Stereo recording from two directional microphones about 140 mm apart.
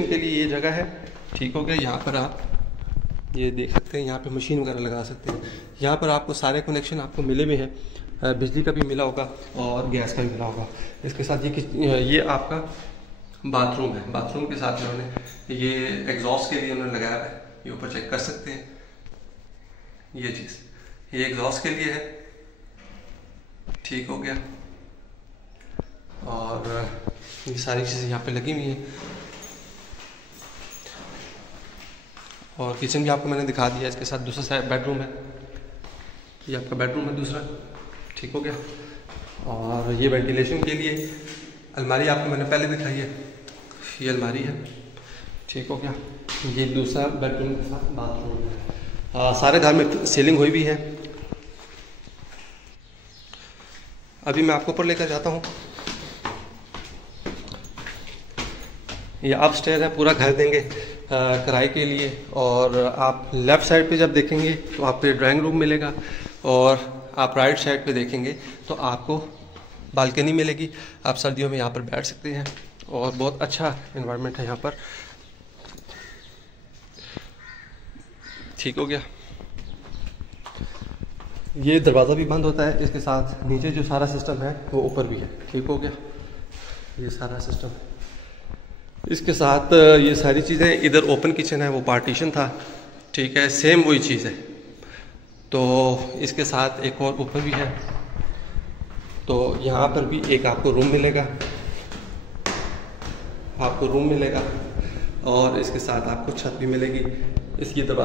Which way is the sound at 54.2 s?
15° right (ahead or behind).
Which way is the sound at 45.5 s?
20° right (ahead or behind).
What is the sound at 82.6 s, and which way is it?
A man's voice, 30° right (ahead or behind).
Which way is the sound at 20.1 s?
15° right (ahead or behind).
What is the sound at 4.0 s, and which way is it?
A man's voice, 30° left (ahead or behind).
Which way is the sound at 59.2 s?
15° right (ahead or behind).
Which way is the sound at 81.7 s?
80° right.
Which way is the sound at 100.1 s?
70° right (ahead or behind).